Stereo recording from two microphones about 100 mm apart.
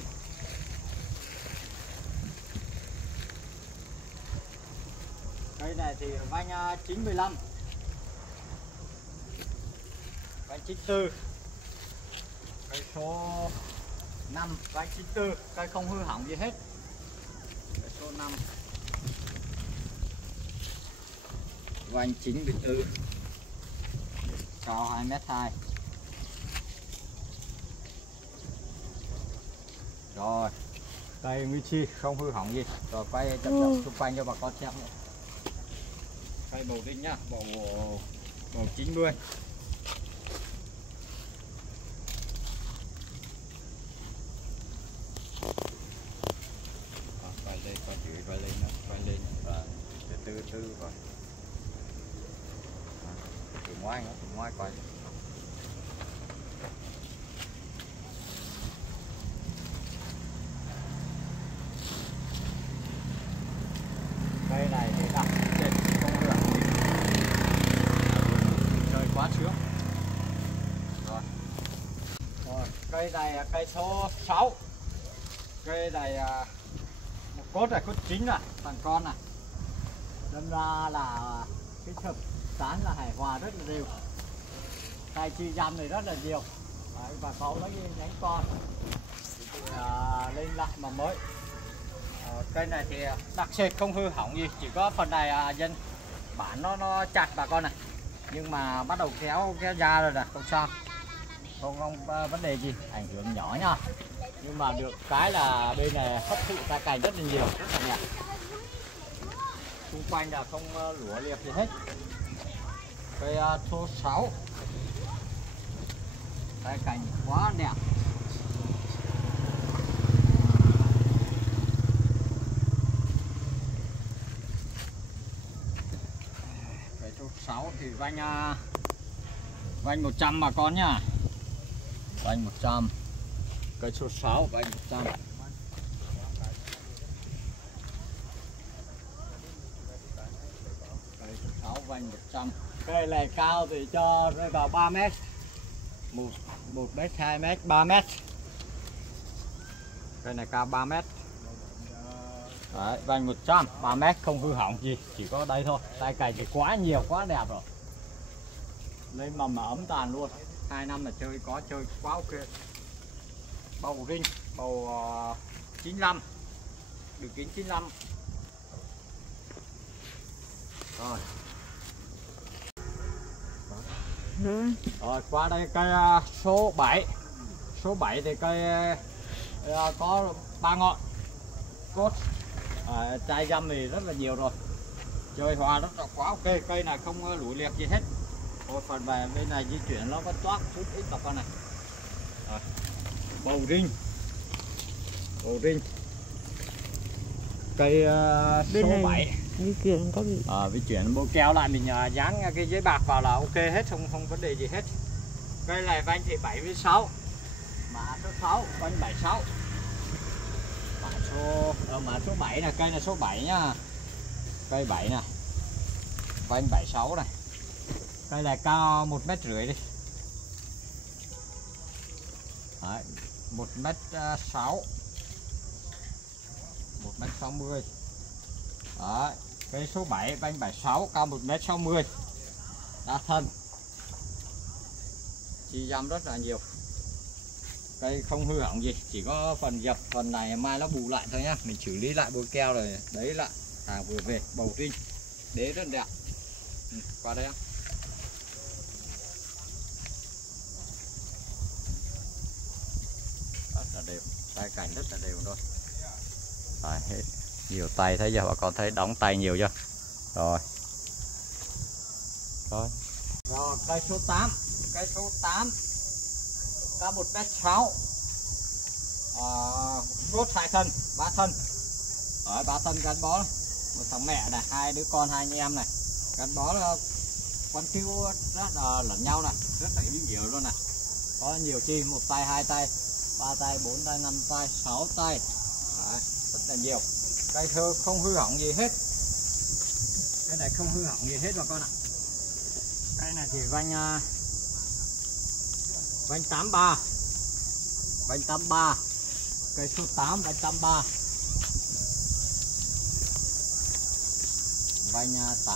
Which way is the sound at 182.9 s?
45° right (ahead or behind).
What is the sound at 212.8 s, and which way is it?
Speech, 70° right (ahead or behind).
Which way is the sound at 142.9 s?
75° right (ahead or behind).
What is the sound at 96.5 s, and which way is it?
Speech, 25° right (ahead or behind).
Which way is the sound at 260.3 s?
35° right (ahead or behind).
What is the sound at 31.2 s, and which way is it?
Speech, 45° right (ahead or behind).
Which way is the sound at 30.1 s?
30° right (ahead or behind).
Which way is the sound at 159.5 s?
30° right (ahead or behind).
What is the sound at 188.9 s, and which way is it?
Speech, 50° right (ahead or behind).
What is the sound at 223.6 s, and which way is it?
Cricket, 40° right (ahead or behind).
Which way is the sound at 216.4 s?
60° right (ahead or behind).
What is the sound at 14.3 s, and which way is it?
Speech, 35° right (ahead or behind).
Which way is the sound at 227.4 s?
55° right (ahead or behind).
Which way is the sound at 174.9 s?
45° right (ahead or behind).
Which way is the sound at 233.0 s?
60° right (ahead or behind).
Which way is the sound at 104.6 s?
50° right (ahead or behind).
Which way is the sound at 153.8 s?
35° right (ahead or behind).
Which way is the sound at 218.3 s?
45° right (ahead or behind).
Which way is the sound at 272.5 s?
40° right (ahead or behind).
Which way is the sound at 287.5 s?
35° right (ahead or behind).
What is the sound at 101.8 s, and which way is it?
Speech, 25° right (ahead or behind).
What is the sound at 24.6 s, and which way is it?
Speech, 55° right (ahead or behind).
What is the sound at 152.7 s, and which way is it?
Speech, 45° right (ahead or behind).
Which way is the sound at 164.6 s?
20° right (ahead or behind).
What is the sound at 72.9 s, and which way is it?
Speech, 25° right (ahead or behind).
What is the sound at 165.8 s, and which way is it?
Speech, 25° right (ahead or behind).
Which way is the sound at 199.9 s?
20° right (ahead or behind).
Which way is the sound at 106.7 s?
40° right (ahead or behind).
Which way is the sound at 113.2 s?
45° right (ahead or behind).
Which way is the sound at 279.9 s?
30° right (ahead or behind).